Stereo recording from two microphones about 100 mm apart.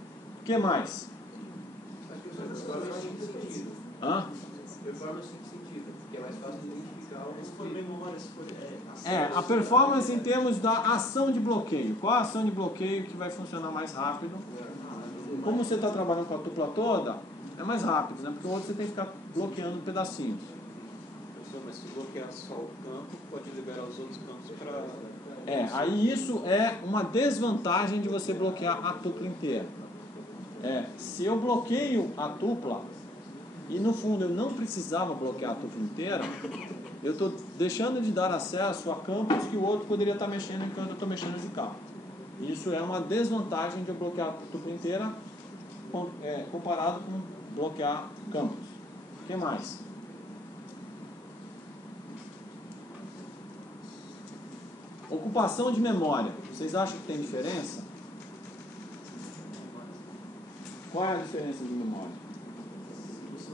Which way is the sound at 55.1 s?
40° left (ahead or behind).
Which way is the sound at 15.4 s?
45° left (ahead or behind).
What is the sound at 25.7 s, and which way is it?
A man's voice, 35° left (ahead or behind).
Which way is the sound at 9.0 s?
40° left (ahead or behind).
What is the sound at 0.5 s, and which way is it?
A man's voice, 40° left (ahead or behind).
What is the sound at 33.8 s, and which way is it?
A man's voice, 35° left (ahead or behind).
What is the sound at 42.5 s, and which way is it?
Speech, 40° left (ahead or behind).